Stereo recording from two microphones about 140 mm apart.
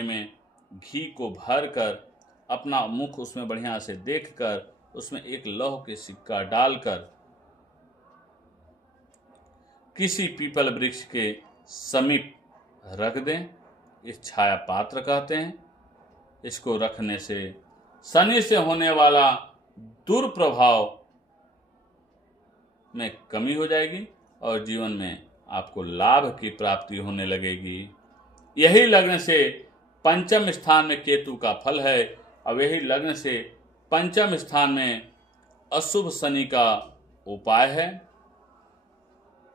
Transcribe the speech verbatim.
में घी को भर कर अपना मुख उसमें बढ़िया से देखकर उसमें एक लौह के सिक्का डालकर किसी पीपल वृक्ष के समीप रख दें। इस छाया पात्र कहते हैं। इसको रखने से शनि से होने वाला दुर्प्रभाव में कमी हो जाएगी और जीवन में आपको लाभ की प्राप्ति होने लगेगी। यही लग्न से पंचम स्थान में केतु का फल है और यही लग्न से पंचम स्थान में अशुभ शनि का उपाय है।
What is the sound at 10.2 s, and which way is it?
Speech, 25° left (ahead or behind).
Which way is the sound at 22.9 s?
25° left (ahead or behind).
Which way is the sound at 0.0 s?
30° left (ahead or behind).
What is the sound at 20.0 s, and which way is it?
Speech, 35° left (ahead or behind).